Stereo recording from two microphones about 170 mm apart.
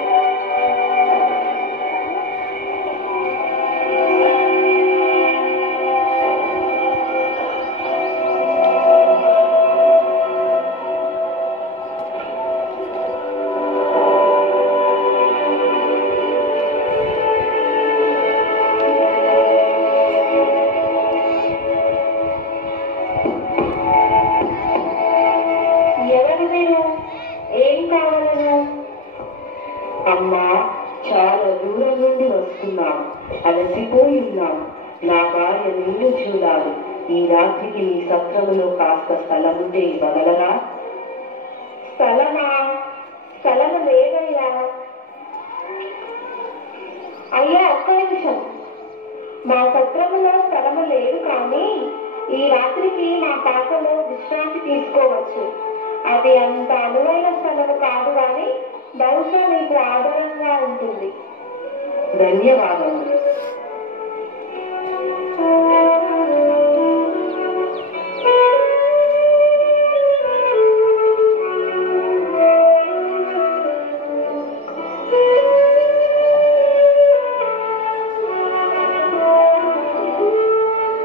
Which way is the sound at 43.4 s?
50° left (ahead or behind).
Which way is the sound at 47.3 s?
50° left (ahead or behind).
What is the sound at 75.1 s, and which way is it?
Music, 40° left (ahead or behind).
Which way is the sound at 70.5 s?
50° left (ahead or behind).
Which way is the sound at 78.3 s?
40° left (ahead or behind).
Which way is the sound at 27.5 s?
55° left (ahead or behind).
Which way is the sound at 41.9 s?
50° left (ahead or behind).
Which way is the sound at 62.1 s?
50° left (ahead or behind).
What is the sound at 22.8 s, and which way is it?
Music, 60° left (ahead or behind).